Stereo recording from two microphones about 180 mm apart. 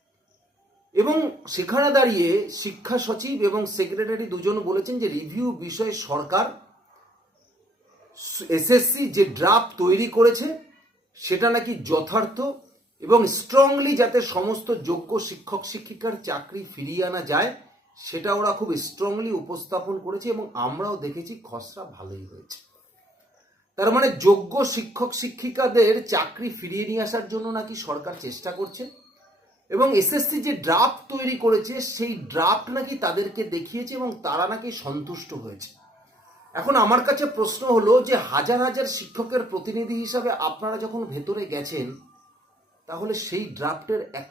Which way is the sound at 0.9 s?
20° right (ahead or behind).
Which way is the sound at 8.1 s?
20° right (ahead or behind).